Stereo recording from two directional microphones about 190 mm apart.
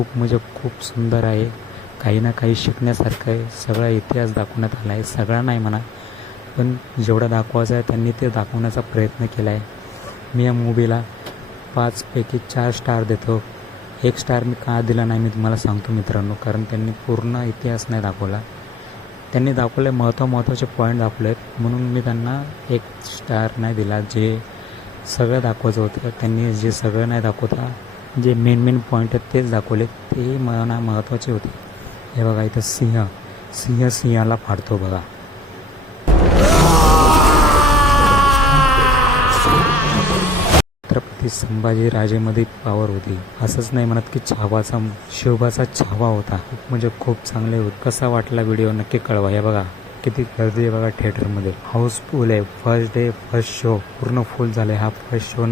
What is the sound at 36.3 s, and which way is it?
Music, centre (ahead or behind).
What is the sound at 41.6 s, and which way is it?
Speech, 30° left (ahead or behind).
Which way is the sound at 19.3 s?
30° left (ahead or behind).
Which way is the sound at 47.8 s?
30° left (ahead or behind).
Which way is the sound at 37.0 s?
Centre (ahead or behind).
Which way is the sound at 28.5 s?
35° left (ahead or behind).